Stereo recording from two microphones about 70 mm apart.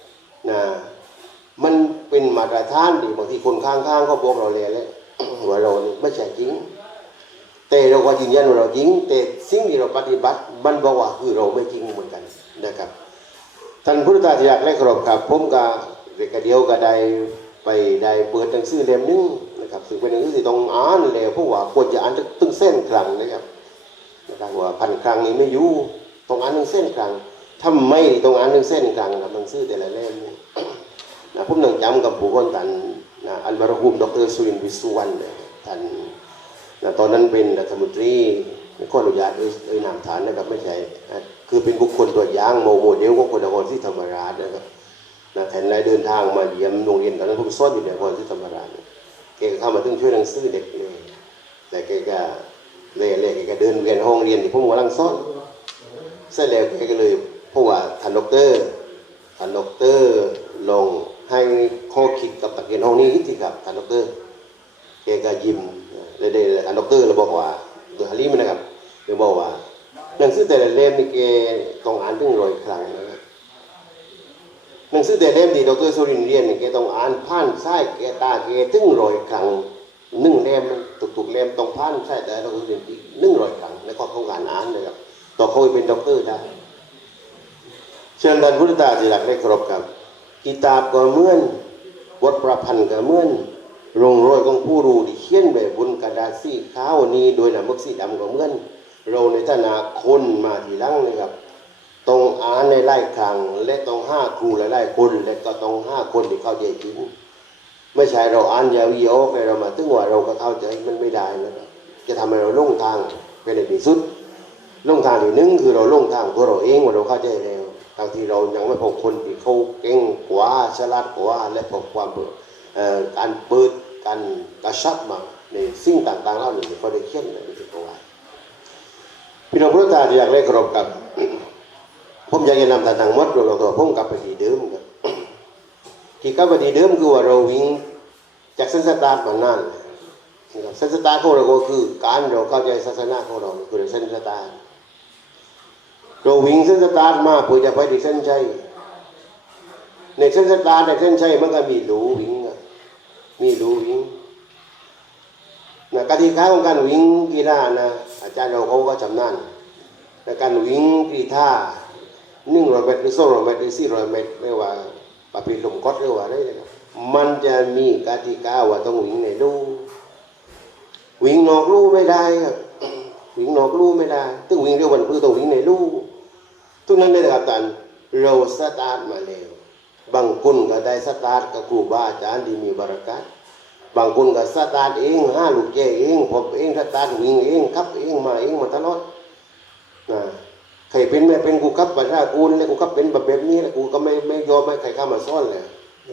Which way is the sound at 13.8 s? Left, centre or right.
Right.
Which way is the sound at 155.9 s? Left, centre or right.
Right.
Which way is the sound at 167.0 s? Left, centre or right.
Right.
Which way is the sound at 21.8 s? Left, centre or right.
Right.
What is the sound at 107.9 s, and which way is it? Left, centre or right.
A man's voice, right.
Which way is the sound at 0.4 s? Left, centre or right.
Right.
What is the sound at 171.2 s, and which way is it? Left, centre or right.
A man's voice, right.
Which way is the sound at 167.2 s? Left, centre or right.
Right.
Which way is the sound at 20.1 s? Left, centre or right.
Right.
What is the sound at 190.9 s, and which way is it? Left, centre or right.
A man's voice, right.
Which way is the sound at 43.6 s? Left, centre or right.
Right.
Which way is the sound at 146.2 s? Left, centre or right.
Right.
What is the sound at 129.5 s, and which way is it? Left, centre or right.
A man's voice, right.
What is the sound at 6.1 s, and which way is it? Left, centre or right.
A man's voice, right.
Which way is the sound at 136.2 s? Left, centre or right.
Right.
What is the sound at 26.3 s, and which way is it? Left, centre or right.
Speech, right.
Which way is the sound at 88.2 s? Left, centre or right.
Right.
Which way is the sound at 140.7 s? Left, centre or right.
Right.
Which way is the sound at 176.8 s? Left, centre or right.
Right.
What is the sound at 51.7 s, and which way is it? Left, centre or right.
A man's voice, right.